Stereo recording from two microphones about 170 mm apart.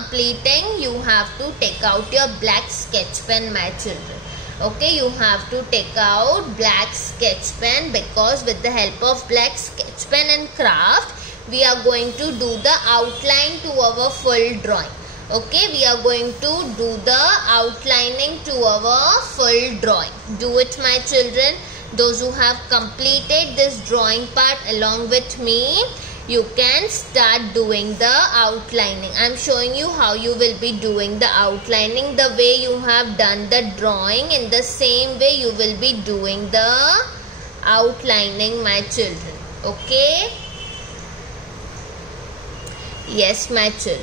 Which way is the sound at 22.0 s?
55° right (ahead or behind).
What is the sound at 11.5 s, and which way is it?
A woman's voice, 50° right (ahead or behind).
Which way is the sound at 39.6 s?
60° right (ahead or behind).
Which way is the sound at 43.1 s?
45° right (ahead or behind).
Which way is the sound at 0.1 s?
60° right (ahead or behind).